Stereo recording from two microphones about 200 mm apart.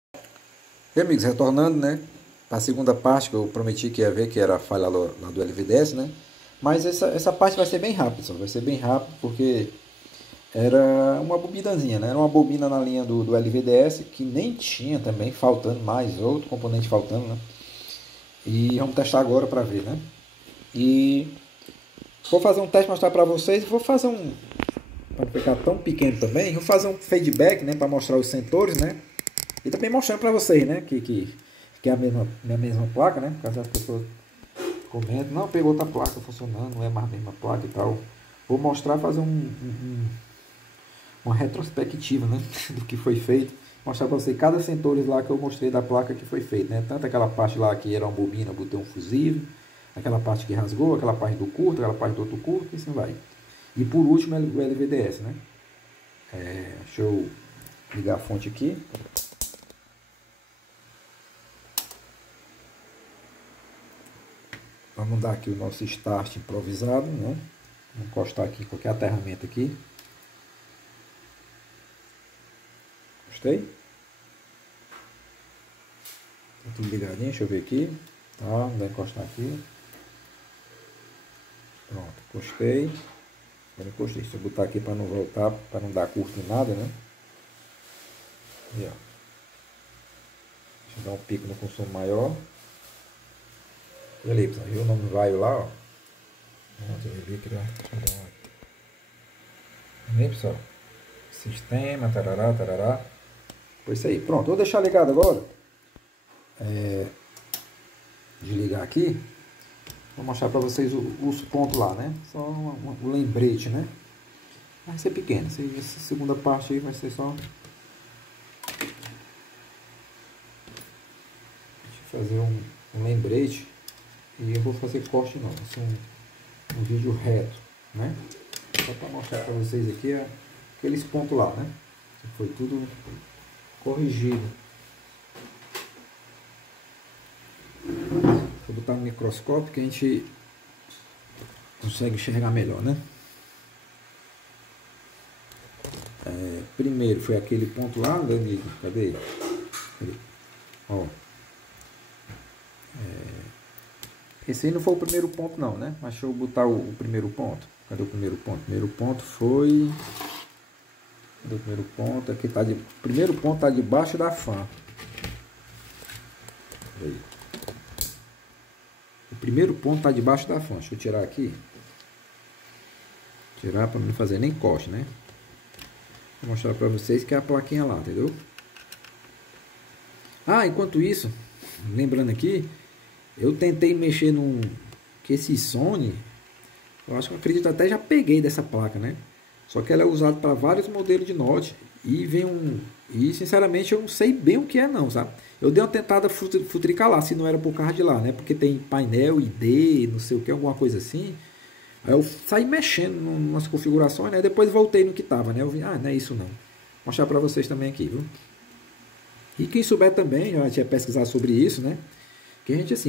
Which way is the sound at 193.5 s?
55° left (ahead or behind).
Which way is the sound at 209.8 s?
50° left (ahead or behind).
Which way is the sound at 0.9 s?
10° left (ahead or behind).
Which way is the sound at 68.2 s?
5° left (ahead or behind).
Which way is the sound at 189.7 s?
55° left (ahead or behind).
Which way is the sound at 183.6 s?
55° left (ahead or behind).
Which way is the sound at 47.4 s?
10° left (ahead or behind).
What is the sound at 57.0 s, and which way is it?
Speech, 15° left (ahead or behind).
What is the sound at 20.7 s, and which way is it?
Speech, 15° left (ahead or behind).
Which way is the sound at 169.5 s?
60° left (ahead or behind).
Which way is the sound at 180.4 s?
50° left (ahead or behind).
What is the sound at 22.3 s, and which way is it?
Speech, 15° left (ahead or behind).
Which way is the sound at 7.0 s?
15° left (ahead or behind).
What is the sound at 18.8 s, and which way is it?
Speech, 10° left (ahead or behind).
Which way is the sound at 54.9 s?
10° left (ahead or behind).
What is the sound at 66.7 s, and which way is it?
Speech, 20° left (ahead or behind).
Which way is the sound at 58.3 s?
5° left (ahead or behind).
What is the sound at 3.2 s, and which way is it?
Speech, 10° left (ahead or behind).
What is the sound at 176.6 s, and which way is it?
Speech, 55° left (ahead or behind).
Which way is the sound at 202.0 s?
50° left (ahead or behind).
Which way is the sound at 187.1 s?
55° left (ahead or behind).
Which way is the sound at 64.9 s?
10° left (ahead or behind).